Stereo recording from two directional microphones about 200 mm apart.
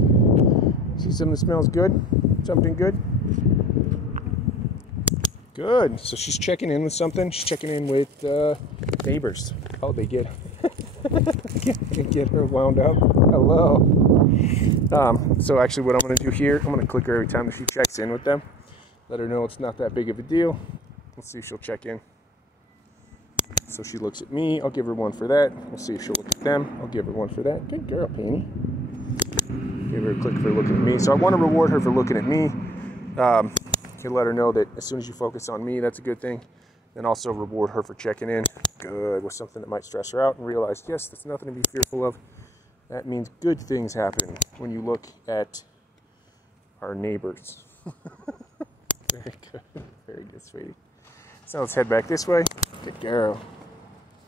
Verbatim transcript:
See something that smells good? Something good? Good. So she's checking in with something. She's checking in with uh, neighbors. Oh, they get get her wound up. Hello. Um, so actually what I'm going to do here, I'm going to click her every time that she checks in with them. Let her know it's not that big of a deal. Let's see if she'll check in. So she looks at me. I'll give her one for that. We'll see if she'll look at them. I'll give her one for that. Good girl, Penny. Give her a click for looking at me. So I want to reward her for looking at me. Um, can let her know that as soon as you focus on me, that's a good thing. And also reward her for checking in. Good. With something that might stress her out and realize, yes, that's nothing to be fearful of. That means good things happen when you look at our neighbors. Very good. Very good, sweetie. So let's head back this way. Good girl.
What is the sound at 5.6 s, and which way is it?
Speech, 25° left (ahead or behind).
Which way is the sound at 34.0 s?
15° left (ahead or behind).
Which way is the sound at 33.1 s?
5° left (ahead or behind).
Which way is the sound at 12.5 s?
35° left (ahead or behind).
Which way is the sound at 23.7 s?
15° left (ahead or behind).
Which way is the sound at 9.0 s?
10° left (ahead or behind).